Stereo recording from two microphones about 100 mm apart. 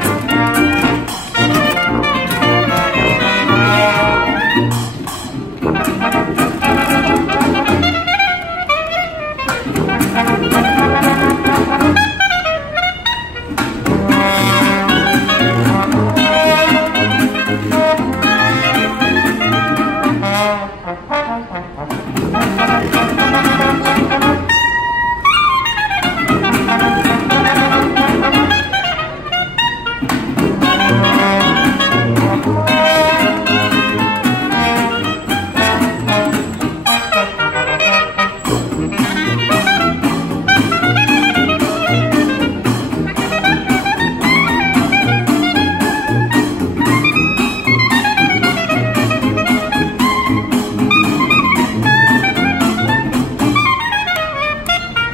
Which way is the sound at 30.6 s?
15° left (ahead or behind).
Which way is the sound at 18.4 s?
20° left (ahead or behind).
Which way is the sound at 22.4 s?
15° left (ahead or behind).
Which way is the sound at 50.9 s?
10° left (ahead or behind).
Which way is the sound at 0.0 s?
20° left (ahead or behind).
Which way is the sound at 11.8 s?
15° left (ahead or behind).